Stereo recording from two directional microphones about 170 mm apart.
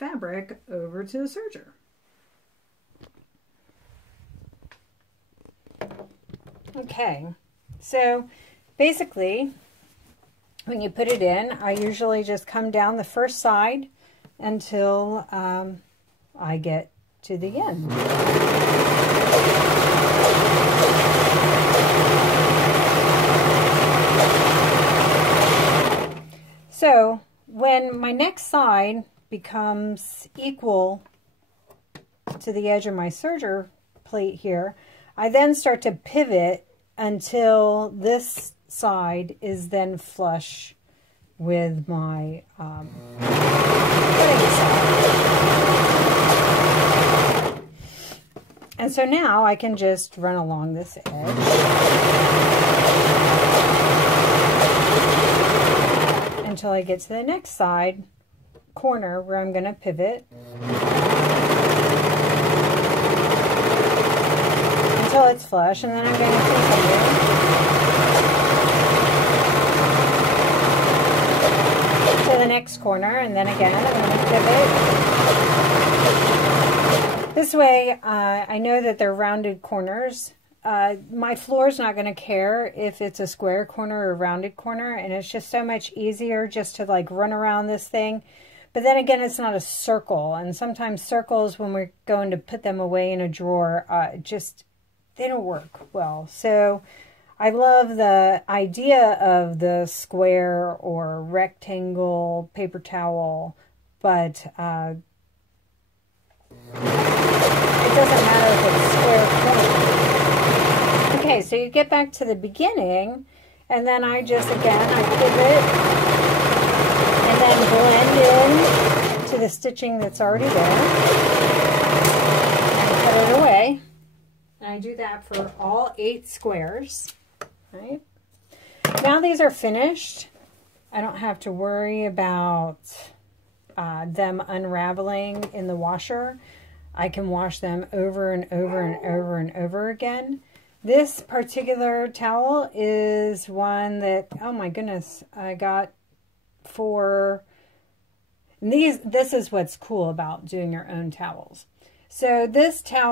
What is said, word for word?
fabric over to the serger. Okay, so basically when you put it in, I usually just come down the first side until um, I get to the end. So when my next side becomes equal to the edge of my serger plate here, I then start to pivot until this side is then flush with my um, cutting side. And so now I can just run along this edge. Until I get to the next side corner where I'm going to pivot until it's flush, and then I'm going to continue to the next corner, and then again I'm going to pivot. This way uh, I know that they're rounded corners. Uh, my floor is not going to care if it's a square corner or a rounded corner, and it's just so much easier just to like run around this thing. But then again, it's not a circle, and sometimes circles, when we're going to put them away in a drawer, uh, just they don't work well. So I love the idea of the square or rectangle paper towel, but uh, it doesn't matter if it's square corner. Okay, so you get back to the beginning, and then I just, again, I pivot, and then blend in to the stitching that's already there, and put it away. And I do that for all eight squares, right? Now these are finished. I don't have to worry about uh, them unraveling in the washer. I can wash them over and over and over and over again. This particular towel is one that, oh my goodness, I got for these. This is what's cool about doing your own towels. So this towel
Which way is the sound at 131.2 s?
35° left (ahead or behind).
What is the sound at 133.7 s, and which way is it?
A woman's voice, 35° left (ahead or behind).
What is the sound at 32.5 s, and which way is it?
Speech, 35° left (ahead or behind).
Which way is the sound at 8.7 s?
45° left (ahead or behind).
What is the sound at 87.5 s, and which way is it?
A woman's voice, 35° left (ahead or behind).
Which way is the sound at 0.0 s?
Centre (ahead or behind).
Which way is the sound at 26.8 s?
30° left (ahead or behind).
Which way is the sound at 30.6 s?
35° left (ahead or behind).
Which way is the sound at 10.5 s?
40° left (ahead or behind).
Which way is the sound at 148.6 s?
35° left (ahead or behind).